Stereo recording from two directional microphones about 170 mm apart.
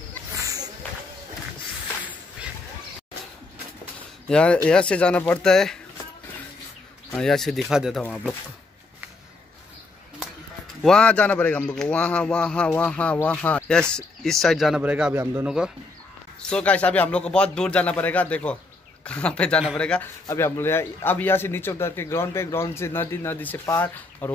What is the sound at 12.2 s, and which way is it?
A man's voice, 5° left (ahead or behind).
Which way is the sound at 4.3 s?
5° left (ahead or behind).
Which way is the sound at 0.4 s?
20° right (ahead or behind).